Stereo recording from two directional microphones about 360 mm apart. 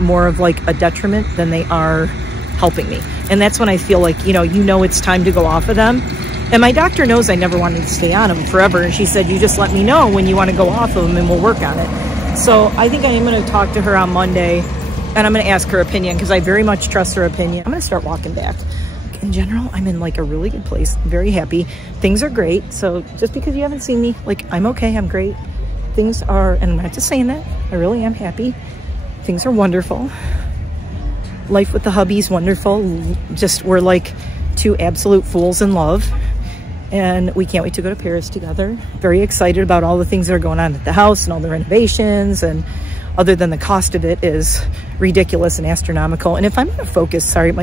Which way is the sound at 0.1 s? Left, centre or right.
Centre.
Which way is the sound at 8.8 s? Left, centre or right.
Right.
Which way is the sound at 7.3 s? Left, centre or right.
Right.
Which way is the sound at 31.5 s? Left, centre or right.
Centre.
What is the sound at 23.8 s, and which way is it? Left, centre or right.
Speech, centre.